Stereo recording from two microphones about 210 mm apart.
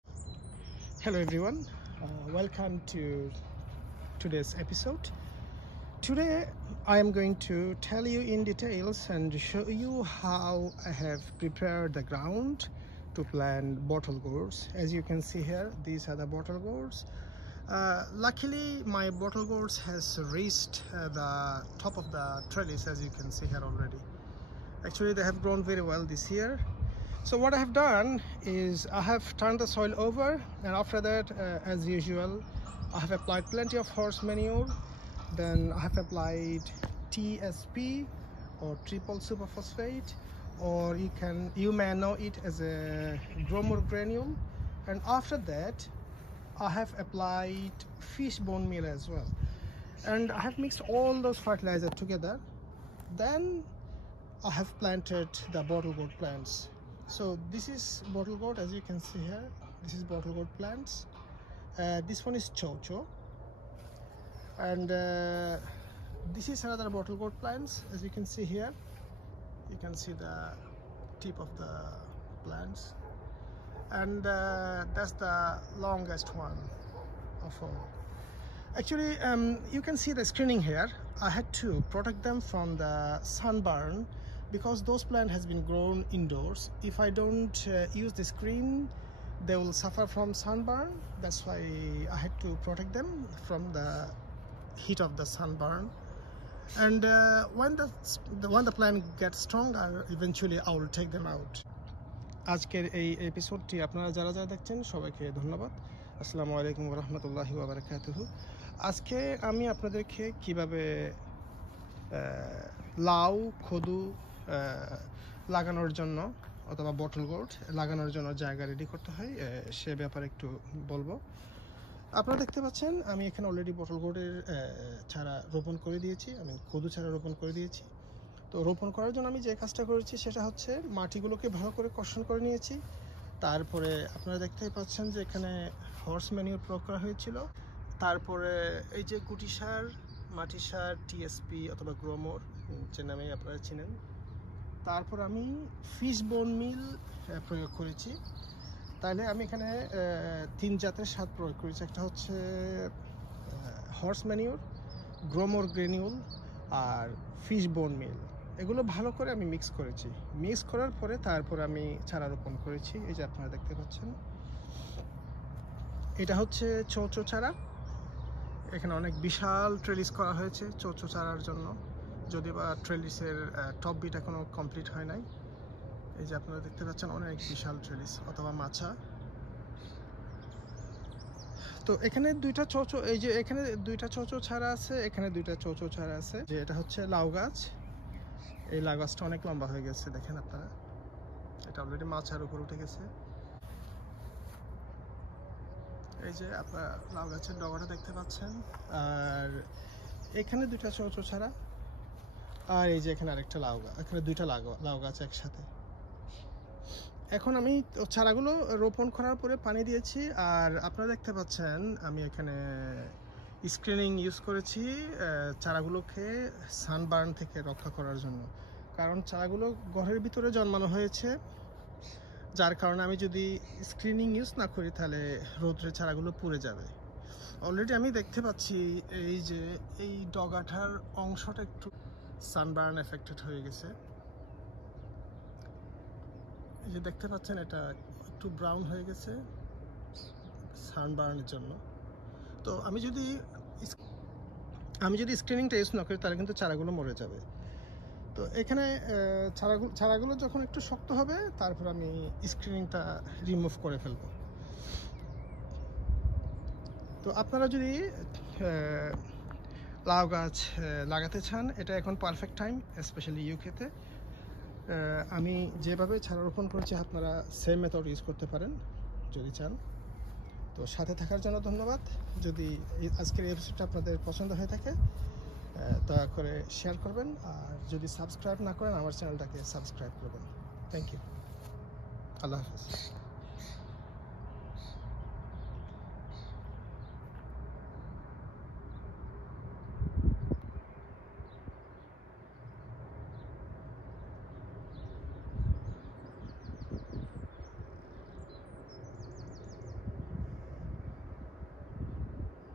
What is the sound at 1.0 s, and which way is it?
Speech, 10° right (ahead or behind).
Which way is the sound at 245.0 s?
10° right (ahead or behind).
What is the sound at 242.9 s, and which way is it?
Speech, 15° right (ahead or behind).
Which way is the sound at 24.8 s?
15° right (ahead or behind).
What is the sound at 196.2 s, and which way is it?
Speech, 15° right (ahead or behind).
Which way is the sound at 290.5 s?
45° left (ahead or behind).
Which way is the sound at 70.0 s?
15° right (ahead or behind).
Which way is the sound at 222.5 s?
15° right (ahead or behind).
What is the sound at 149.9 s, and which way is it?
Speech, 15° right (ahead or behind).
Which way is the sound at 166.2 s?
10° right (ahead or behind).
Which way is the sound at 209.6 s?
15° right (ahead or behind).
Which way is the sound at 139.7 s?
10° right (ahead or behind).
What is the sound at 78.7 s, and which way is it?
Speech, 10° right (ahead or behind).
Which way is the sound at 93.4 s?
15° right (ahead or behind).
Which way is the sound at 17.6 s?
15° right (ahead or behind).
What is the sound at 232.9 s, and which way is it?
Speech, 85° right.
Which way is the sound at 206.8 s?
20° right (ahead or behind).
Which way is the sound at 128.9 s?
20° right (ahead or behind).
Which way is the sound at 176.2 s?
15° right (ahead or behind).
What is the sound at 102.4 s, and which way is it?
Speech, 5° right (ahead or behind).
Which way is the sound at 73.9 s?
15° right (ahead or behind).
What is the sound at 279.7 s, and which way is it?
Speech, 15° right (ahead or behind).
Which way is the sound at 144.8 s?
15° right (ahead or behind).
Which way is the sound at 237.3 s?
70° right (ahead or behind).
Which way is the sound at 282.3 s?
10° right (ahead or behind).